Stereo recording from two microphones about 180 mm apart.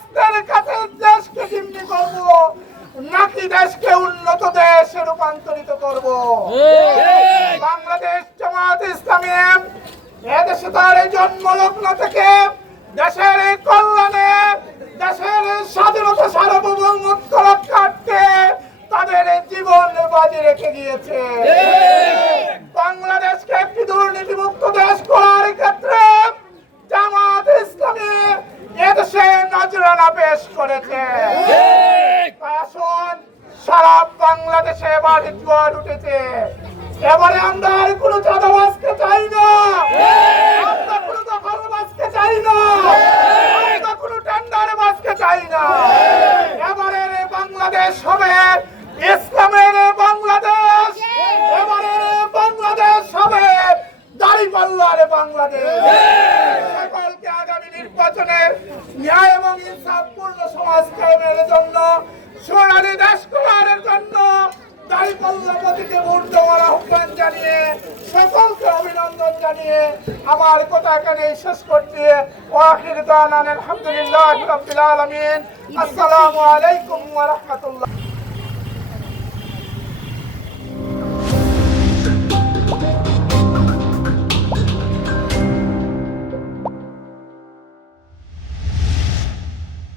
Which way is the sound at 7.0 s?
50° right (ahead or behind).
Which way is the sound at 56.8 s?
55° left (ahead or behind).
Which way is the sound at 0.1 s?
Centre (ahead or behind).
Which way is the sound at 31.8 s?
50° right (ahead or behind).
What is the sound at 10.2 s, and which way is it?
Speech, centre (ahead or behind).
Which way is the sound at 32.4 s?
Centre (ahead or behind).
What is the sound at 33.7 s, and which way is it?
Music, centre (ahead or behind).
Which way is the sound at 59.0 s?
65° left (ahead or behind).